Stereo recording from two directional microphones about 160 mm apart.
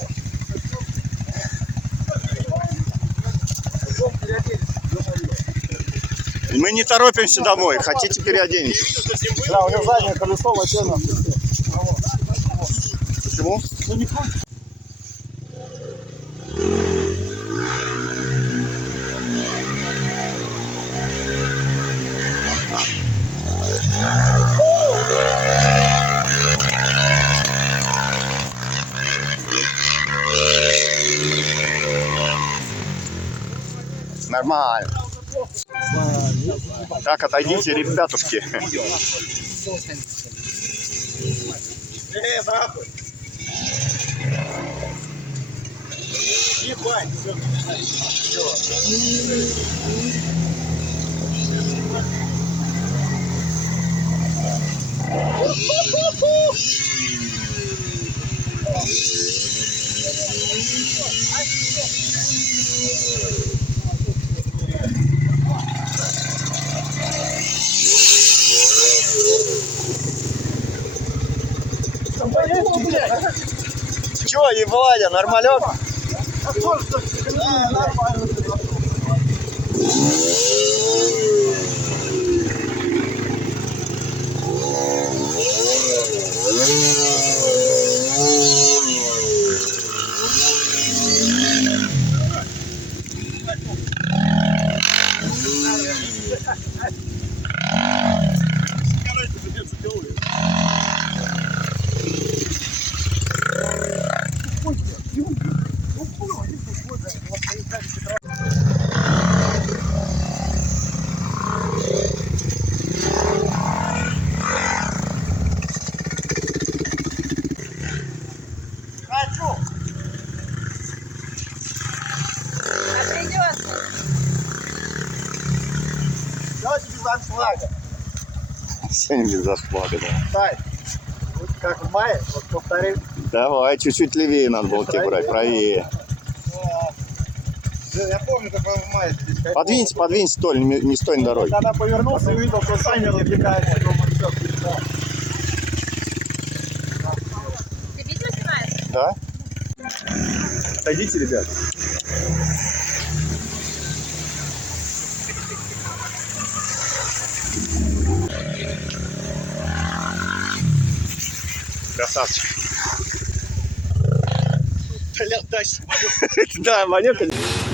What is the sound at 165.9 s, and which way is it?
Speech, 10° left (ahead or behind).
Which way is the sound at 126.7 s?
5° right (ahead or behind).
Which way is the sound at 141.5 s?
40° left (ahead or behind).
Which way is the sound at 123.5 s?
25° right (ahead or behind).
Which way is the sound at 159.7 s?
5° right (ahead or behind).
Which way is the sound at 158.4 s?
10° right (ahead or behind).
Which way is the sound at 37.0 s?
10° right (ahead or behind).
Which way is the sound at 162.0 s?
Centre (ahead or behind).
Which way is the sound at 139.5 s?
25° left (ahead or behind).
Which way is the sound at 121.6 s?
15° right (ahead or behind).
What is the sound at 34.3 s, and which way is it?
Speech, 20° right (ahead or behind).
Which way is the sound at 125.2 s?
15° right (ahead or behind).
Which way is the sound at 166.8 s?
5° right (ahead or behind).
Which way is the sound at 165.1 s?
10° right (ahead or behind).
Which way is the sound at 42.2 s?
45° left (ahead or behind).